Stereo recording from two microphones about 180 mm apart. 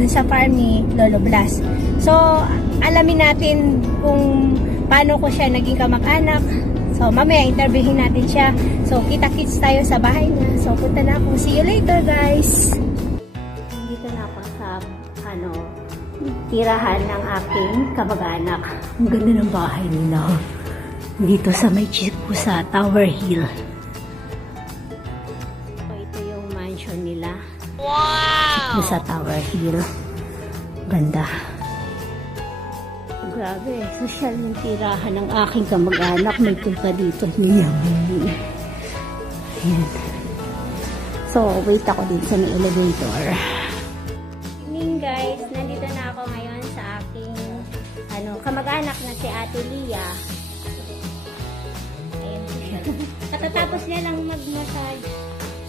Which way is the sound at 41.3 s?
15° right (ahead or behind).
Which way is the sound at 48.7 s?
Centre (ahead or behind).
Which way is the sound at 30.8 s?
Centre (ahead or behind).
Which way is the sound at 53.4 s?
50° right (ahead or behind).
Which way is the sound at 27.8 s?
Centre (ahead or behind).